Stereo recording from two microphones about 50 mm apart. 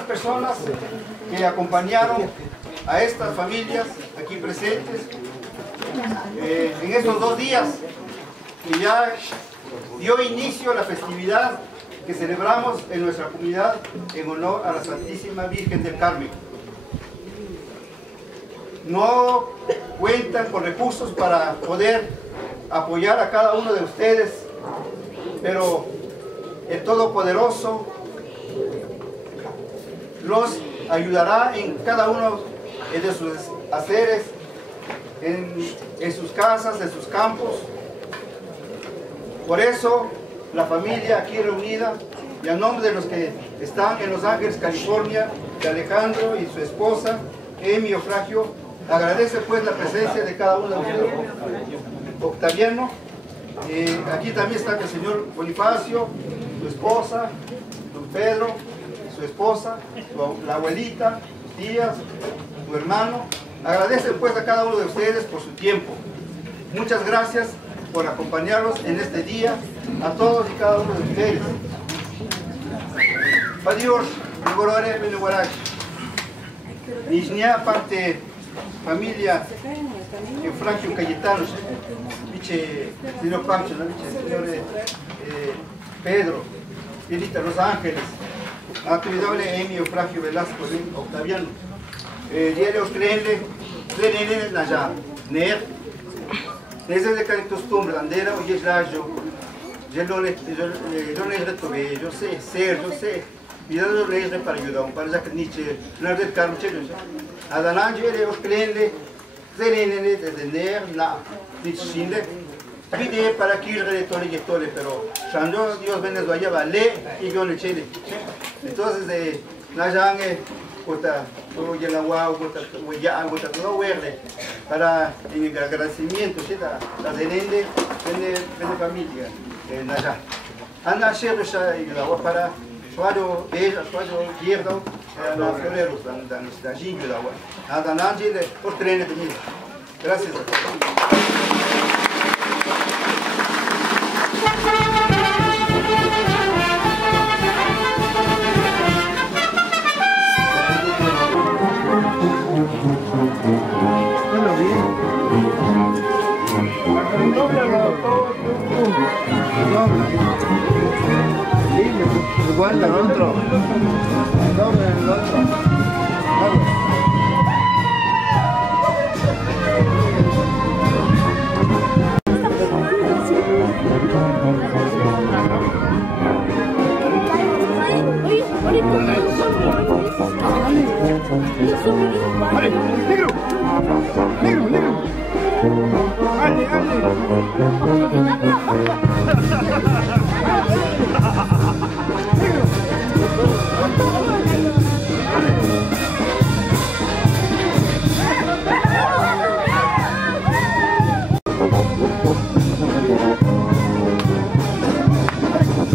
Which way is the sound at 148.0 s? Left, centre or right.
Centre.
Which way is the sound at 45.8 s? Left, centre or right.
Centre.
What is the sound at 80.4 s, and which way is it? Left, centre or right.
A man's voice, centre.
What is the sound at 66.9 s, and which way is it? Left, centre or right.
A man's voice, centre.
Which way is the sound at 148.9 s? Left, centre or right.
Centre.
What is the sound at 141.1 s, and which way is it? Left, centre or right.
Music, centre.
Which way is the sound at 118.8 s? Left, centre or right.
Centre.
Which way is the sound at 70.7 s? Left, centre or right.
Right.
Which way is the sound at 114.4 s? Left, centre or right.
Centre.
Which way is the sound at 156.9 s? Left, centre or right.
Centre.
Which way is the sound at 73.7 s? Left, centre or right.
Centre.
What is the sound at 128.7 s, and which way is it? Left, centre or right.
A man's voice, centre.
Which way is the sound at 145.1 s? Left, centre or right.
Centre.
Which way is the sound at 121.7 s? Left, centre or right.
Centre.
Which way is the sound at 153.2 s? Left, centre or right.
Centre.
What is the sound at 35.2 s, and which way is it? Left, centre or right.
A man's voice, centre.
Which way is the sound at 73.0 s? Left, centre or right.
Right.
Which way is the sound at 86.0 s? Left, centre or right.
Centre.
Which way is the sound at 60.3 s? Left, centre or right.
Centre.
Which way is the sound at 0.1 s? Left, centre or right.
Centre.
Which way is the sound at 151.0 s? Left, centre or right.
Centre.